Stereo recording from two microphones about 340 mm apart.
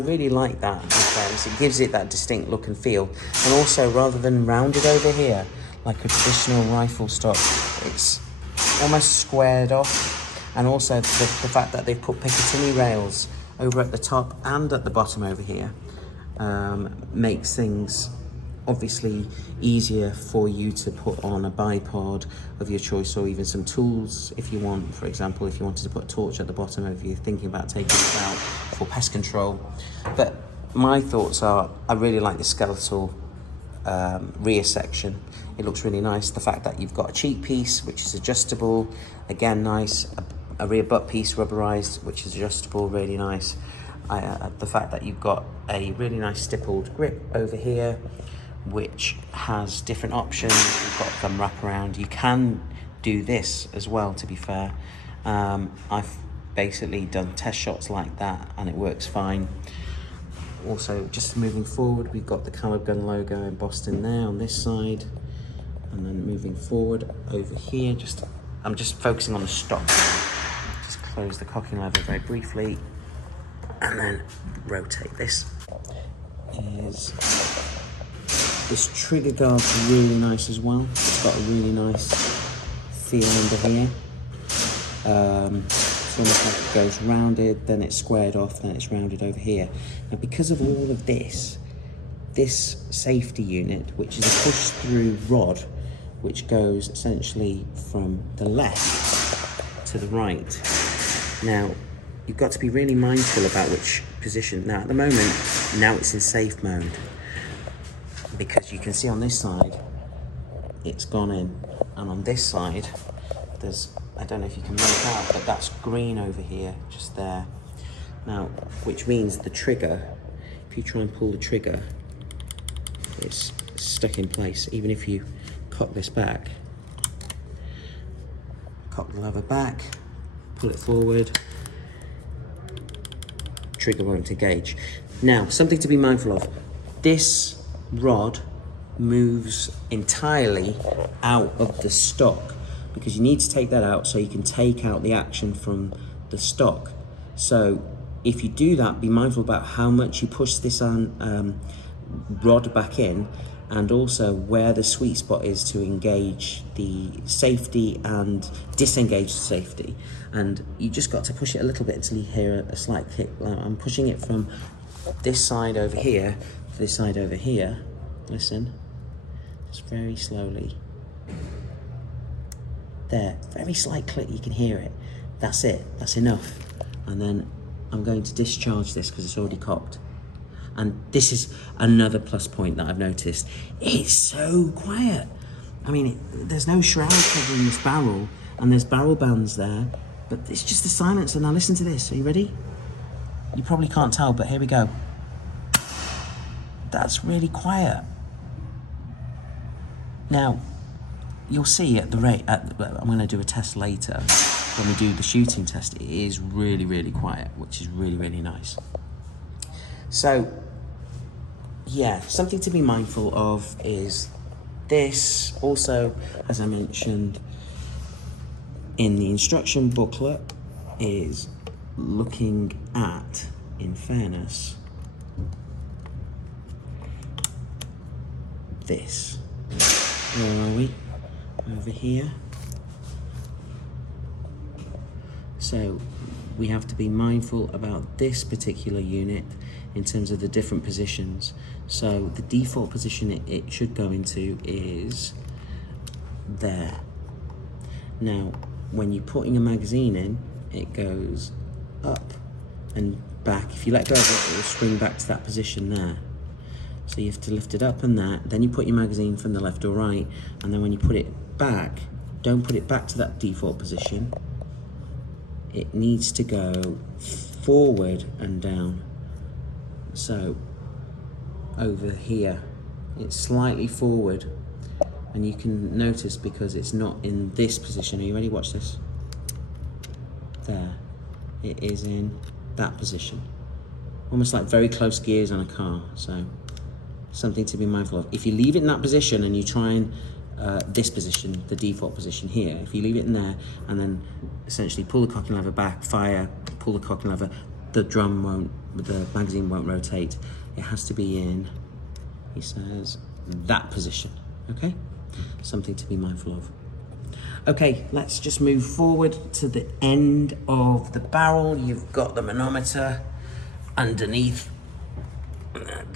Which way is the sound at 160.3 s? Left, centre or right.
Left.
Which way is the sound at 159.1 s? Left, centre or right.
Left.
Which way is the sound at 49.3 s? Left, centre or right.
Centre.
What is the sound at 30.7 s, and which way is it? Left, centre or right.
Speech, centre.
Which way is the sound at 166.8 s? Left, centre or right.
Left.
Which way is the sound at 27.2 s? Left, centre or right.
Centre.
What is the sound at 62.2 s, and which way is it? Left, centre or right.
Speech, centre.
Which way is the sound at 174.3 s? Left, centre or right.
Centre.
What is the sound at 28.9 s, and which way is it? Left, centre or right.
Speech, centre.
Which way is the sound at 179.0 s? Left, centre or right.
Left.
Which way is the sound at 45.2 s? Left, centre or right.
Centre.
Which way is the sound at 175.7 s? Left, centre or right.
Left.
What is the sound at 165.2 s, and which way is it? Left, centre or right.
Speech, centre.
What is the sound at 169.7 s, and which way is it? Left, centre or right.
Speech, centre.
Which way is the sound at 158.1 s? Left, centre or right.
Left.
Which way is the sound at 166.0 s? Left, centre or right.
Left.